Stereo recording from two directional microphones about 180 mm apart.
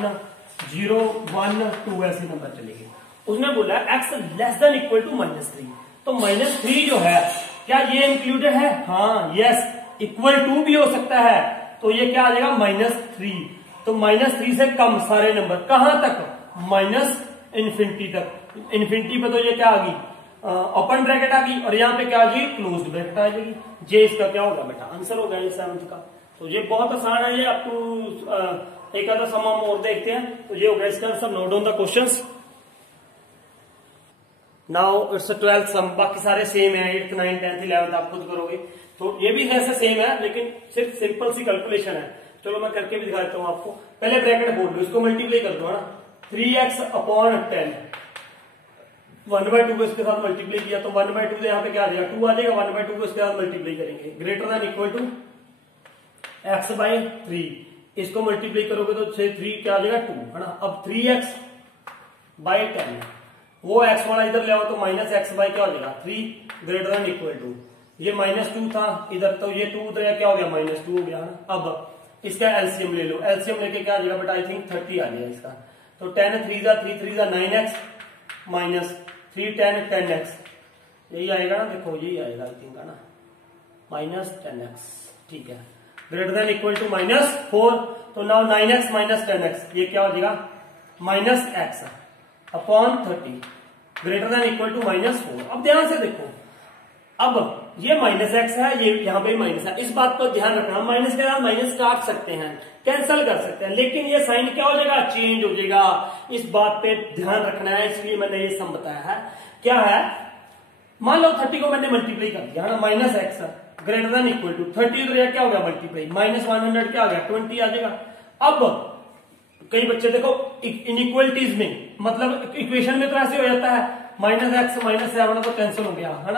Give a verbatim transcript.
Zero one two ऐसे number चलेंगे। उसने बोला x less than equal to minus three, तो माइनस थ्री जो है क्या ये इंक्लूडेड है? हाँ यस, इक्वल टू भी हो सकता है, तो ये क्या आ जाएगा माइनस थ्री। तो माइनस थ्री से कम सारे नंबर कहां तक? माइनस इन्फिनिटी तक। इन्फिनिटी पे तो ये क्या आ गई? ओपन ब्रैकेट आ गई, और यहाँ पे क्या आ गई? क्लोज्ड ब्रैकेट आ जाएगी। जे इसका क्या होगा बेटा? आंसर होगा ये सेवंथ का। तो ये बहुत आसान है, ये अप टू एक आधा सम हम और देखते हैं। तो ये हो गया इसका answer. Note down the questions. Now it's twelfth sum, बाकी सारे सेम है, एट्थ नाइन टेंथ इलेवेंथ आप खुद करोगे। तो ये भी ऐसे सेम है, लेकिन सिर्फ सिंपल सी कैलकुलेशन है। चलो मैं करके भी दिखा देता हूँ आपको। पहले ब्रैकेट बोल दो, इसको मल्टीप्लाई कर दो ना, three x upon ten, one by two को इसके साथ मल्टीप्लाई किया तो वन बाय टू यहाँ पे क्या आ जाएगा? टू आ जाएगा। वन बाय टू को इसके साथ मल्टीप्लाई करेंगे, greater than equal to x by three, इसको मल्टीप्लाई करोगे तो थ्री क्या आ जाएगा? टू, है ना। अब थ्री एक्स बाय टेन, वो एक्स वाला इधर ले आओ तो माइनस एक्स बाय क्या हो जाएगा? Three, greater than equal to, ये माइनस टू था इधर, तो ये टू उधर क्या हो गया? माइनस टू हो गया। अब इसका एलसीएम ले लो, एलसीएम लेके क्या आ जाएगा बेटा? आई थिंक थर्टी आ जाएगा इसका। तो टेन थ्री जा थ्री थ्री जा nine x minus three ten ten x, यही आएगा ना, देखो यही आएगा आई थिंक, है ना, माइनस टेन एक्स, ठीक है, greater than equal to minus four. तो now nine x minus ten x, ये क्या हो जाएगा? Minus x upon thirty, greater than equal to minus four. अब ध्यान से देखो, अब ये माइनस एक्स है, ये यहाँ पे माइनस है, इस बात पर ध्यान रखना, माइनस के साथ माइनस काट सकते हैं, कैंसिल कर सकते हैं, लेकिन ये साइन क्या हो जाएगा? चेंज हो जाएगा। इस बात पे ध्यान रखना है, इसलिए मैंने ये सम बताया है। क्या है? मान लो थर्टी को मैंने मल्टीप्लाई कर दिया ना, minus x greater than equal to thirty, तो क्या हो गया? मल्टीप्लाई, माइनस वन हंड्रेड क्या आ गया? ट्वेंटी आ जाएगा। अब कई बच्चे देखो इनइक्वलिटीज में, मतलब इक्वेशन में तो ऐसे हो जाता है, माइनस एक्स माइनस सेवन तो कैंसिल हो गया, है ना।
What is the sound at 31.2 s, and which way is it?
Speech, 40° right (ahead or behind).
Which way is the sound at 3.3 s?
10° right (ahead or behind).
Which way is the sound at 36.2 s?
55° right (ahead or behind).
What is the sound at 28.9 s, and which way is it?
A man's voice, 30° right (ahead or behind).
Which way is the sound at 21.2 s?
10° right (ahead or behind).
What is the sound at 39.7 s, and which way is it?
A woman's voice, 35° right (ahead or behind).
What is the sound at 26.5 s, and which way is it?
A man's voice, 30° right (ahead or behind).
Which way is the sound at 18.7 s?
5° right (ahead or behind).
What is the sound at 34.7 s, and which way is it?
A man's voice, 20° right (ahead or behind).